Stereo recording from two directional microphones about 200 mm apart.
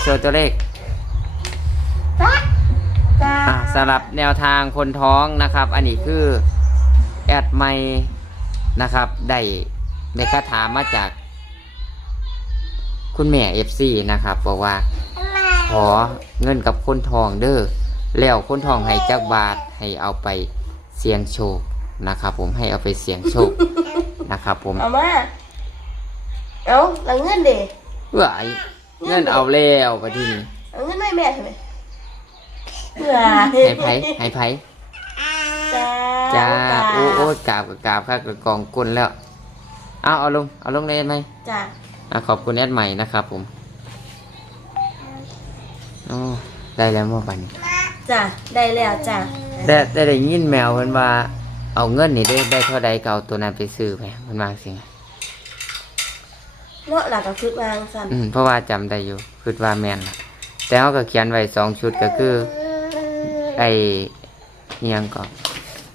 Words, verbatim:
โชว์ตัวเลขสำหรับแนวทางคนท้องนะครับอันนี้คือแอดไมค์นะครับได้ได้คาถามมาจากคุณแม่ เอฟ ซี นะครับบอกว่าขอเงินกับคนท้องเด้อแล้วคนท้องให้จักบาทให้เอาไปเสี่ยงโชคนะครับผมให้เอาไปเสี่ยงโชคนะครับผมเอามาเอาเอาเงินเด้เว้ยเงินเอาแล้วไปที่นี่เอาเงินให้แม่ใช่ไหมให้ไผให้ไผจ้าจ้าโอ้โอ้กราบกราบข้ากระกองกุนแล้วเอาเอาลงเอาลงเลยไหมจ้าขอบคุณแอดใหม่นะครับผมโอ้ได้แล้วเมื่อวันจ้าได้แล้วจ้าได้ได้ได้ยินแมวเพิ่นว่าเอาเงินนี่ได้ได้เท่าใดก็เอาตัวนั้นไปซื้อไปเพิ่นว่าสิเนาะหลักก็คิดว่าซั่นอืมเพราะว่าจำได้อยู่คิดว่าแม่นล่ะแต่เฮาก็เขียนไว้สองชุดก็คือไอ้เอียงก็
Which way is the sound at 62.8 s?
30° left (ahead or behind).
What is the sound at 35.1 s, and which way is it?
Fowl, 35° left (ahead or behind).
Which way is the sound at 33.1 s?
15° left (ahead or behind).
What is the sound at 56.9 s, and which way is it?
Speech, 10° left (ahead or behind).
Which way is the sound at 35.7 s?
15° left (ahead or behind).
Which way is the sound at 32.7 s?
35° left (ahead or behind).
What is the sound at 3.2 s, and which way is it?
Speech, 5° left (ahead or behind).